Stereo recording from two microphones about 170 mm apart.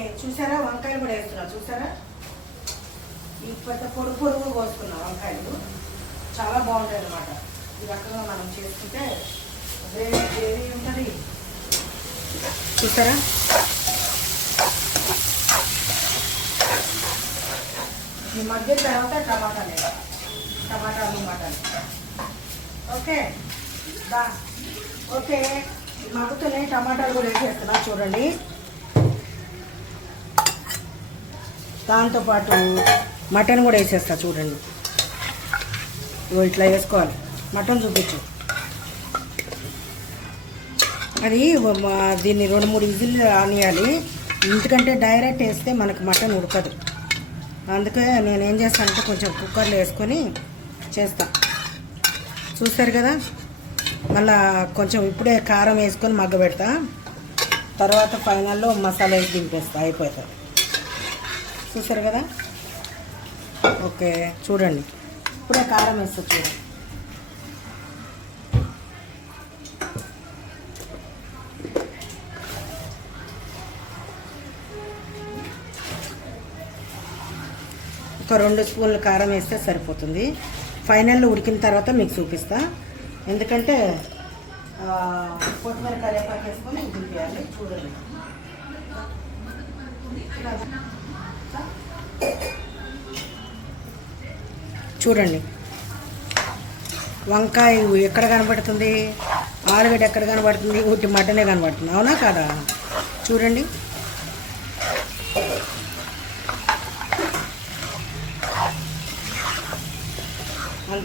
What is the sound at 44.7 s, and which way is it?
Speech, 55° left (ahead or behind).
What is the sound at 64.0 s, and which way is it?
Speech, 65° left (ahead or behind).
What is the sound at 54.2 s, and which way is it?
Speech, 60° left (ahead or behind).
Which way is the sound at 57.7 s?
35° left (ahead or behind).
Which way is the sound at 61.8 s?
40° left (ahead or behind).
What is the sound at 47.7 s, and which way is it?
Speech, 60° left (ahead or behind).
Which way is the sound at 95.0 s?
55° left (ahead or behind).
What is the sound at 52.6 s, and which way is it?
Speech, 60° left (ahead or behind).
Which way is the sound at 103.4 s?
60° left (ahead or behind).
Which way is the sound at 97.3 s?
60° left (ahead or behind).